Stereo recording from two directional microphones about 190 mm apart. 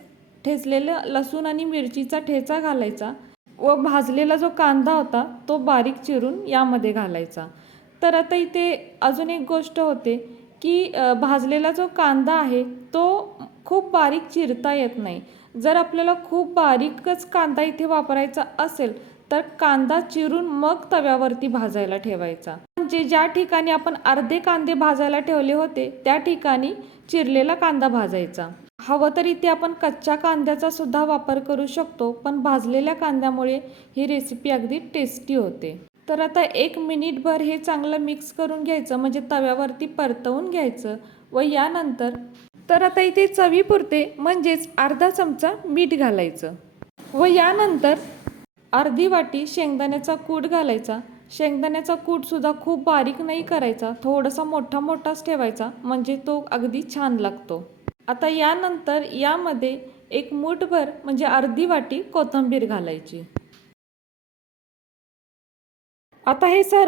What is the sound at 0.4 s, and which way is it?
A woman's voice, 30° right (ahead or behind).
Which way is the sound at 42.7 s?
40° right (ahead or behind).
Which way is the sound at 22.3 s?
35° right (ahead or behind).